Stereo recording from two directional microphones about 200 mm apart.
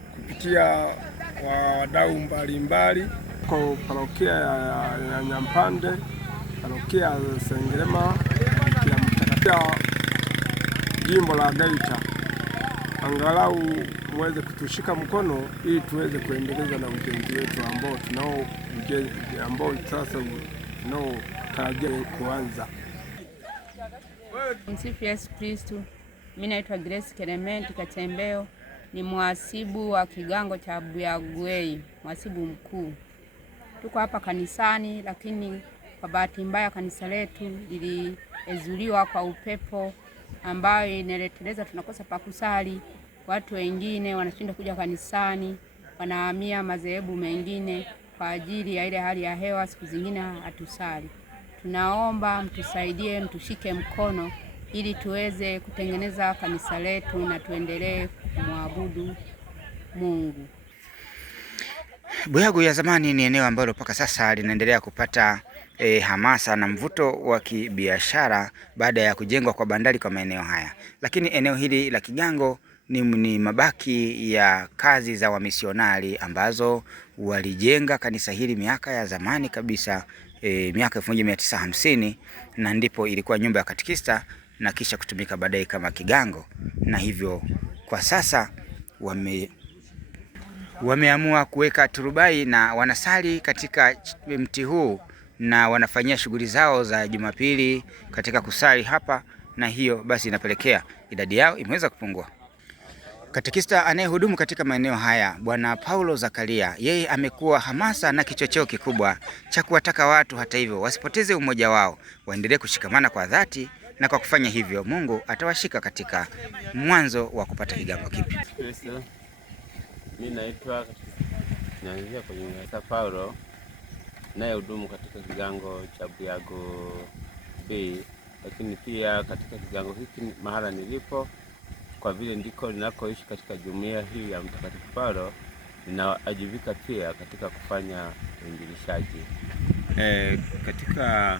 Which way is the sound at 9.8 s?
80° left.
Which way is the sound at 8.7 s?
25° left (ahead or behind).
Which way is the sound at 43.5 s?
30° left (ahead or behind).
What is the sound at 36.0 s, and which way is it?
Speech, 10° left (ahead or behind).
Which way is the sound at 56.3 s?
25° left (ahead or behind).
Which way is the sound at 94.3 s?
Centre (ahead or behind).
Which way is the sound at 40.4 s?
25° left (ahead or behind).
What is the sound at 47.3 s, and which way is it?
Speech, centre (ahead or behind).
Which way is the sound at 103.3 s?
Centre (ahead or behind).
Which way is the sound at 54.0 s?
20° left (ahead or behind).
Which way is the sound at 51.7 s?
30° left (ahead or behind).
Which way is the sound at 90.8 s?
5° left (ahead or behind).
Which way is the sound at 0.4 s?
65° left (ahead or behind).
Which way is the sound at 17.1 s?
75° left (ahead or behind).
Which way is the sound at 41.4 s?
10° left (ahead or behind).